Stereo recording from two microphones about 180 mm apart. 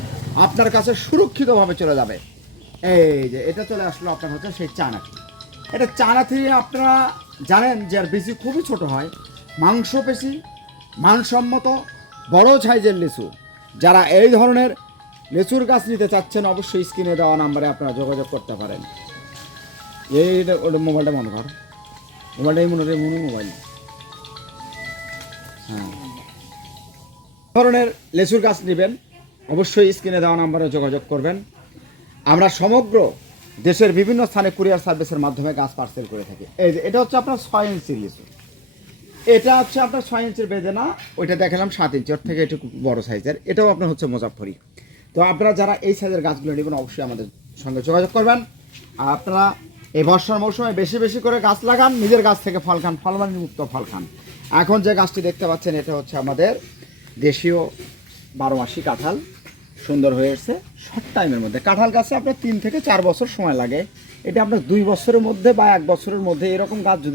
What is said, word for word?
আপনার কাছে সুরক্ষিতভাবে চলে যাবে। এই যে এটা চলে আসলো আপনার হচ্ছে সেই চায়নাথি। এটা চায়নাথি আপনারা জানেন যে আর বিচি খুবই ছোট হয়, মাংসপেশি মানসম্মত বড় সাইজের লিচু। যারা এই ধরনের লিচুর গাছ নিতে চাচ্ছেন অবশ্যই স্ক্রিনে দেওয়া নাম্বারে আপনারা যোগাযোগ করতে পারেন। এই মোবাইলটা বন্ধ কর, মোবাইলটাই মনে হয় মনে মোবাইল। হ্যাঁ, ধরনের লিচুর গাছ নেবেন অবশ্যই স্ক্রিনে দেওয়া নাম্বারে যোগাযোগ করবেন। আমরা সমগ্র দেশের বিভিন্ন স্থানে কুরিয়ার সার্ভিসের মাধ্যমে গাছ পার্সেল করে থাকি। এই যে এটা হচ্ছে আপনার ছয় ইঞ্চির লিচু, এটা হচ্ছে আপনার ছয় ইঞ্চির বেঁধে না, ওইটা দেখালাম সাত ইঞ্চি, ওর থেকে একটু বড় সাইজের। এটাও আপনার হচ্ছে মুজাফফরি। তো আপনারা যারা এই সাইজের গাছগুলো নেবেন অবশ্যই আমাদের সঙ্গে যোগাযোগ করবেন। আর আপনারা এই বর্ষার মৌসুমে বেশি বেশি করে গাছ লাগান, নিজের গাছ থেকে ফল খান, ফলমানি মুক্ত ফল খান। এখন যে গাছটি দেখতে পাচ্ছেন এটা হচ্ছে আমাদের দেশীয় বারো মাসি কাঁঠাল, সুন্দর হয়ে এসছে শর্ট টাইমের মধ্যে। কাঁঠাল গাছে আপনার তিন থেকে চার বছর সময় লাগে, এটা আপনার দুই বছরের মধ্যে বা এক বছরের মধ্যে এরকম গাছ যদি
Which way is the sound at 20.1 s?
65° right (ahead or behind).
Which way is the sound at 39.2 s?
60° right (ahead or behind).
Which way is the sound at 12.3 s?
75° right (ahead or behind).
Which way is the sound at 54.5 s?
50° right (ahead or behind).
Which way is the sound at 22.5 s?
55° right (ahead or behind).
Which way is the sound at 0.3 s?
75° right (ahead or behind).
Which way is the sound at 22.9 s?
65° right (ahead or behind).